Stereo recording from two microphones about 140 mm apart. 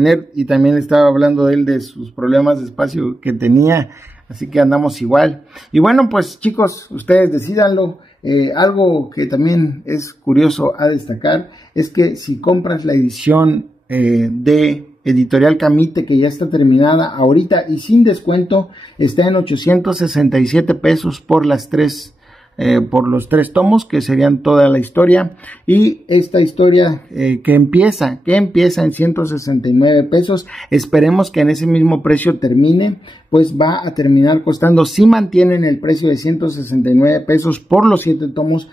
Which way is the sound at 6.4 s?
20° left (ahead or behind).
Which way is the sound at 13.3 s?
15° right (ahead or behind).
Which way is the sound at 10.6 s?
25° left (ahead or behind).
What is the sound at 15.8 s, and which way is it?
Speech, 30° left (ahead or behind).